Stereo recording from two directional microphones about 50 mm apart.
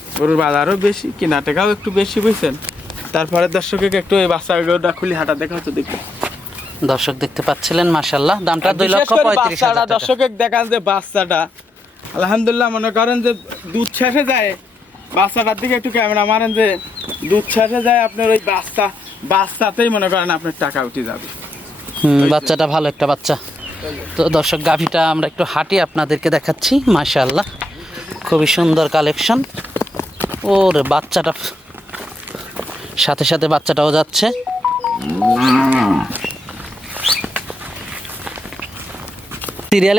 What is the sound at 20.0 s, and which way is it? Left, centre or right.
Speech, left.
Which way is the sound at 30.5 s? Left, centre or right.
Centre.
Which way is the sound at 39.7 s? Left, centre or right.
Centre.